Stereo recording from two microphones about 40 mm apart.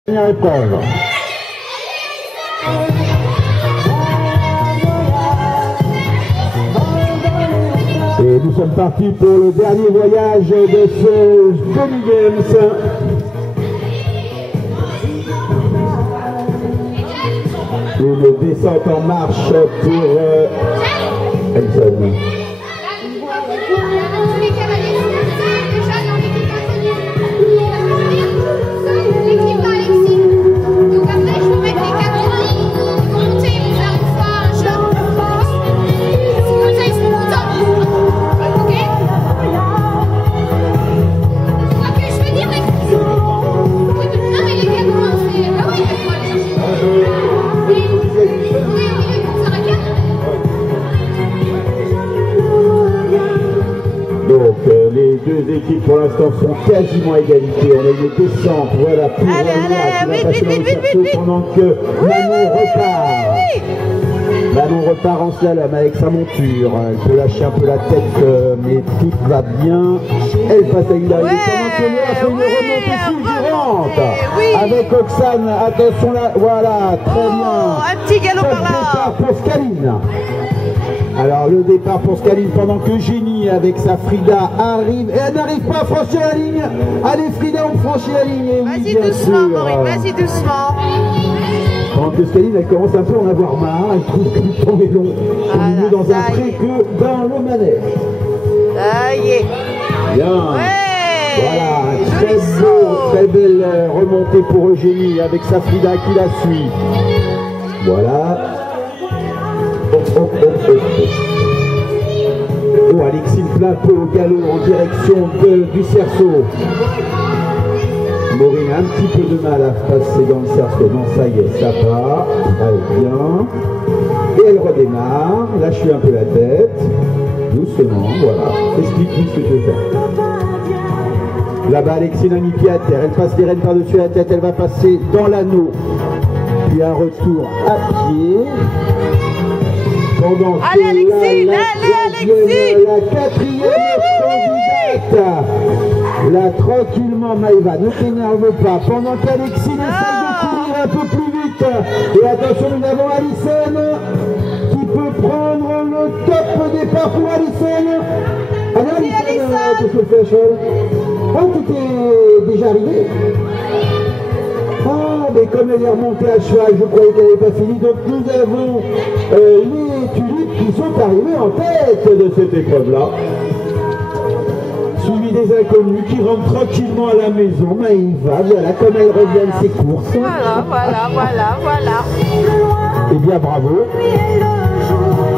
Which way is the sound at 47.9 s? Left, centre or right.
Centre.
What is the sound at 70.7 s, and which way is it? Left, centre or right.
A man's voice, centre.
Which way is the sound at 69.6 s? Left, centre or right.
Left.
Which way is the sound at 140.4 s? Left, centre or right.
Left.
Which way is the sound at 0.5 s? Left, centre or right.
Centre.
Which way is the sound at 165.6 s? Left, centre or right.
Centre.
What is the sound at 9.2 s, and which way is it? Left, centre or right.
A man's voice, centre.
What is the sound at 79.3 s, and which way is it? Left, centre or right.
A man's voice, left.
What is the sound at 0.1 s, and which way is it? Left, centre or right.
A man's voice, left.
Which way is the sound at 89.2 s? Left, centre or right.
Centre.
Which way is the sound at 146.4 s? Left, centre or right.
Left.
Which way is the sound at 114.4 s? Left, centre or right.
Centre.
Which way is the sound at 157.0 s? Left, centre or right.
Centre.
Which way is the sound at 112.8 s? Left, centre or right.
Centre.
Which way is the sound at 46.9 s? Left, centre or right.
Centre.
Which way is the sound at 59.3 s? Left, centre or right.
Centre.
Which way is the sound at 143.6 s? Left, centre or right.
Left.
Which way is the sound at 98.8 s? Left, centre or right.
Centre.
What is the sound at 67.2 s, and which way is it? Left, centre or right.
Speech, centre.